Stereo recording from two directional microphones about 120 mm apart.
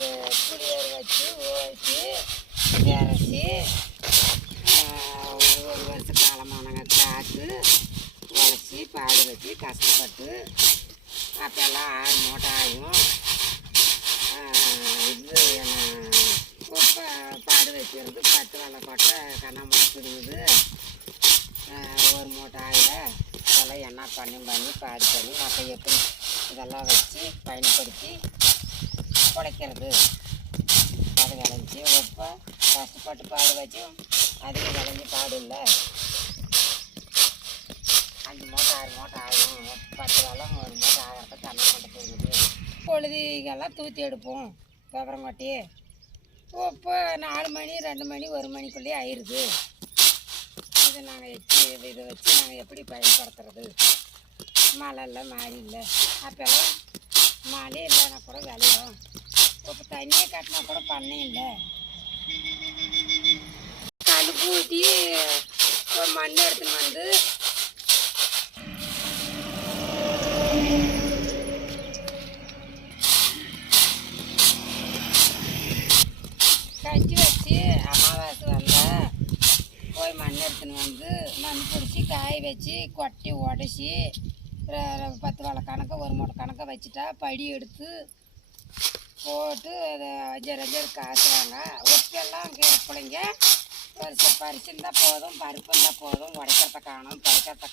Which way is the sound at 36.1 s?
Centre (ahead or behind).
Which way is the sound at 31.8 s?
15° right (ahead or behind).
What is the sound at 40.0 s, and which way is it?
Music, 10° right (ahead or behind).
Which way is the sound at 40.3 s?
5° left (ahead or behind).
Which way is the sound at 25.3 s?
10° right (ahead or behind).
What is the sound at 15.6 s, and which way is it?
Rub, 40° right (ahead or behind).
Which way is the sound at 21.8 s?
35° right (ahead or behind).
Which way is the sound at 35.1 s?
5° left (ahead or behind).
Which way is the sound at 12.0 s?
45° right (ahead or behind).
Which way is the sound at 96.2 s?
10° right (ahead or behind).